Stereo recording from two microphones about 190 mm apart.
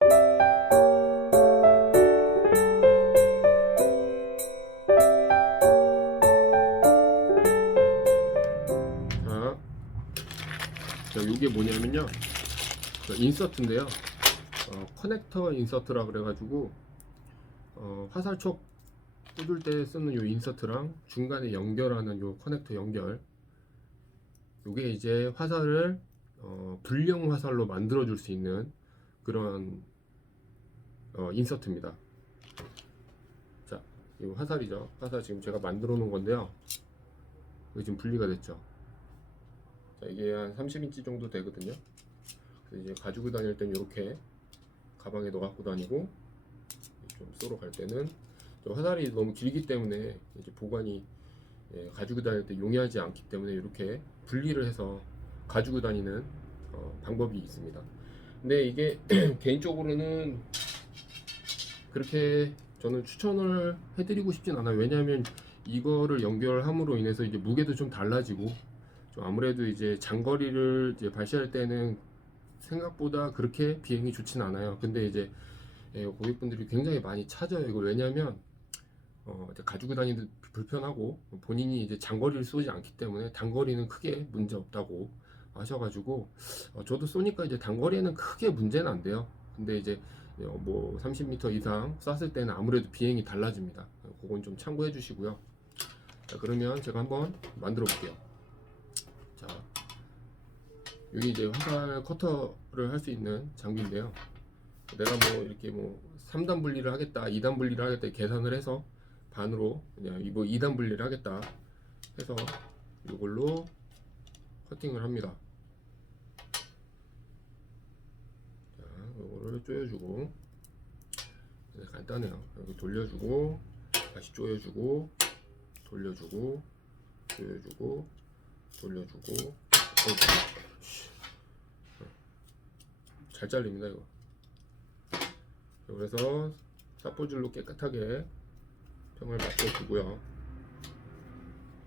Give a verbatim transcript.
자, 이게 뭐냐면요, 인서트인데요, 어, 커넥터 인서트라 그래가지고 어, 화살촉 꽂을 때 쓰는 요 인서트랑 중간에 연결하는 요 커넥터 연결, 요게 이제 화살을 어, 불량 화살로 만들어 줄 수 있는 그런 어, 인서트입니다. 자, 이 화살이죠. 화살 지금 제가 만들어 놓은 건데요, 이게 지금 분리가 됐죠. 자, 이게 한 삼십 인치 정도 되거든요. 그래서 이제 가지고 다닐 땐 이렇게 가방에 넣어 갖고 다니고, 좀 쏘러 갈 때는 화살이 너무 길기 때문에 이제 보관이, 예, 가지고 다닐 때 용이하지 않기 때문에 이렇게 분리를 해서 가지고 다니는 어, 방법이 있습니다. 근데 이게 개인적으로는 그렇게 저는 추천을 해드리고 싶진 않아요. 왜냐하면 이거를 연결함으로 인해서 이제 무게도 좀 달라지고, 좀 아무래도 이제 장거리를 이제 발시할 때는 생각보다 그렇게 비행이 좋진 않아요. 근데 이제 예, 고객분들이 굉장히 많이 찾아요, 이거. 왜냐면 어, 가지고 다니기 불편하고 본인이 이제 장거리를 쏘지 않기 때문에 단거리는 크게 문제 없다고 하셔가지고, 어, 저도 쏘니까 이제 단거리에는 크게 문제는 안 돼요. 근데 이제 어, 뭐 삼십 미터 이상 쐈을 때는 아무래도 비행이 달라집니다. 그건 좀 참고해 주시고요. 자, 그러면 제가 한번 만들어 볼게요. 자, 여기 이제 화살 커터를 할 수 있는 장비인데요, 내가 뭐 이렇게 뭐 삼 단 분리를 하겠다, 이 단 분리를 하겠다 계산을 해서 반으로 그냥 이거 이 단 분리를 하겠다 해서 이걸로 커팅을 합니다. 자, 이거를 조여주고, 네, 간단해요. 여기 돌려주고 다시 조여주고 돌려주고 조여주고 돌려주고. 어, 잘 잘립니다 이거. 그래서 사포질로 깨끗하게 평을 맞춰주고요.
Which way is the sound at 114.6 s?
15° left (ahead or behind).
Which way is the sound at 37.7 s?
15° left (ahead or behind).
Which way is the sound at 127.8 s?
15° left (ahead or behind).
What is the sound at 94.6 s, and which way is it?
Speech, 15° left (ahead or behind).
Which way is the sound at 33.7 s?
15° left (ahead or behind).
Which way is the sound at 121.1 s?
15° left (ahead or behind).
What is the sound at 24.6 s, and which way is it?
Speech, 10° left (ahead or behind).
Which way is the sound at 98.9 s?
15° left (ahead or behind).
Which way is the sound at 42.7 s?
15° left (ahead or behind).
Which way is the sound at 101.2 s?
15° left (ahead or behind).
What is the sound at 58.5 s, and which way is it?
Speech, 10° left (ahead or behind).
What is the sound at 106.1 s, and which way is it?
Speech, 15° left (ahead or behind).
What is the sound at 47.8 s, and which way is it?
Speech, 10° left (ahead or behind).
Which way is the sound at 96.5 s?
15° left (ahead or behind).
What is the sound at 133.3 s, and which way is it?
Speech, 15° left (ahead or behind).